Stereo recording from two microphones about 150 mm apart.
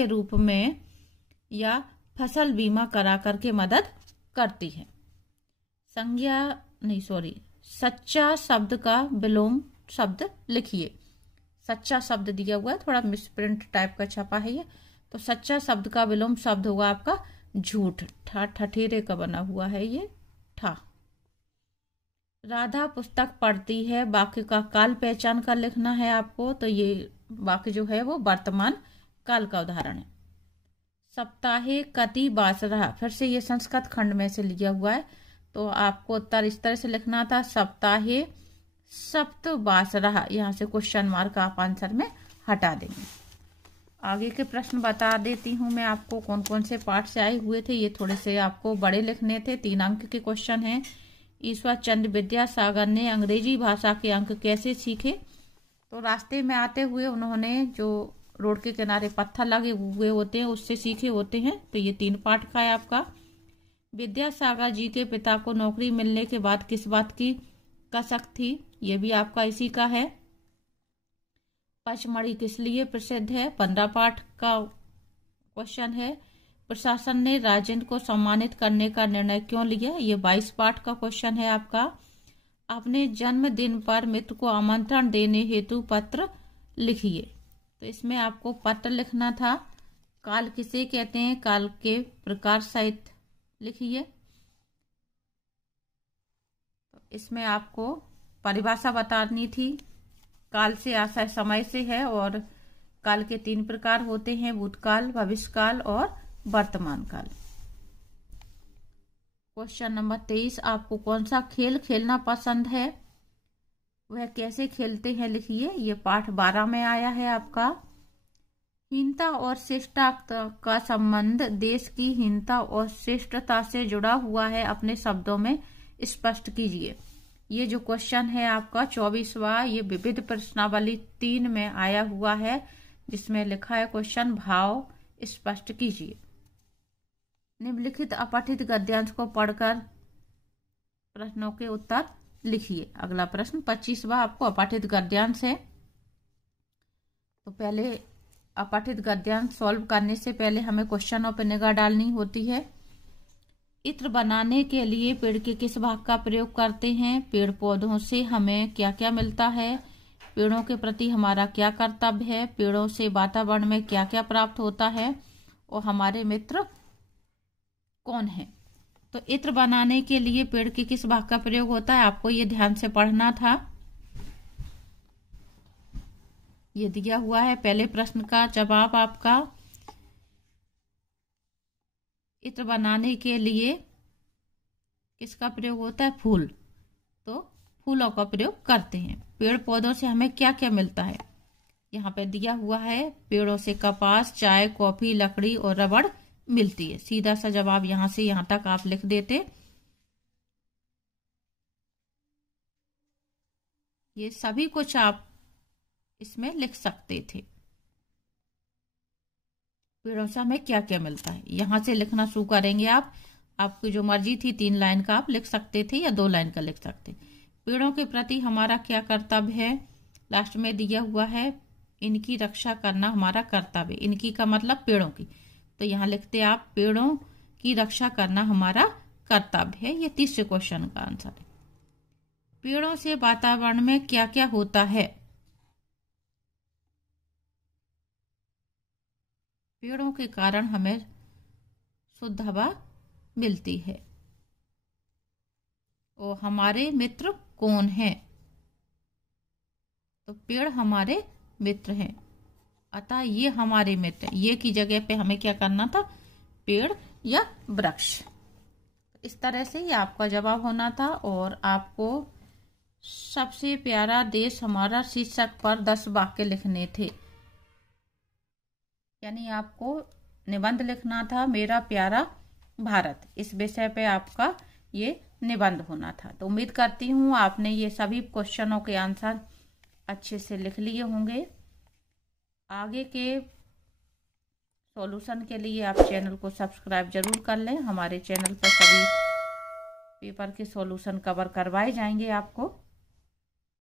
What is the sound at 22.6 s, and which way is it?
A woman's voice, 35° left (ahead or behind).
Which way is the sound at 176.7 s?
55° left (ahead or behind).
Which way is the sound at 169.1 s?
40° left (ahead or behind).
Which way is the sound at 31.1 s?
35° left (ahead or behind).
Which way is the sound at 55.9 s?
20° left (ahead or behind).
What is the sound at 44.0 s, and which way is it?
Speech, 15° left (ahead or behind).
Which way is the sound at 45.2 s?
15° left (ahead or behind).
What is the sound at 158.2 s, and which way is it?
Speech, 35° left (ahead or behind).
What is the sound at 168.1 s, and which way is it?
A woman's voice, 30° left (ahead or behind).